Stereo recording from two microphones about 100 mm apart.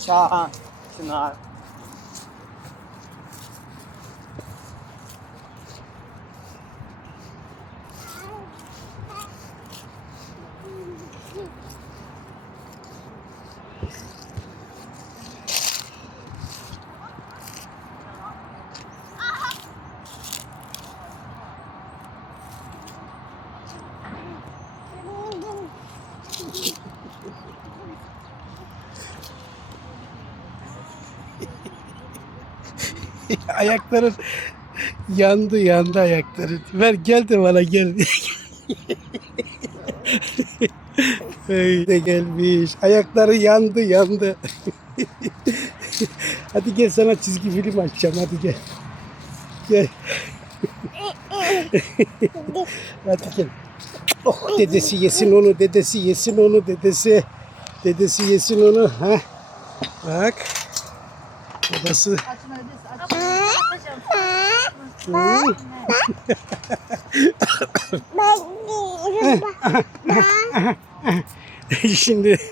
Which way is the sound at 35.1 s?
70° right (ahead or behind).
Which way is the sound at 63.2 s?
35° left (ahead or behind).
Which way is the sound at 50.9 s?
5° right (ahead or behind).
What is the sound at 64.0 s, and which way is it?
Baby cry, 35° left (ahead or behind).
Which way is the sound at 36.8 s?
75° right (ahead or behind).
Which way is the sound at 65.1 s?
30° left (ahead or behind).